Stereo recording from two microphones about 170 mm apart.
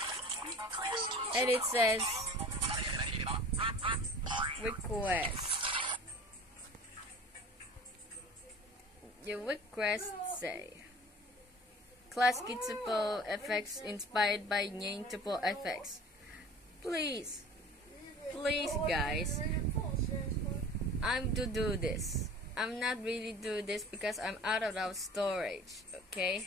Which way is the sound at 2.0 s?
35° right (ahead or behind).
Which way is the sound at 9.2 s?
5° right (ahead or behind).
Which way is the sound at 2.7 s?
30° right (ahead or behind).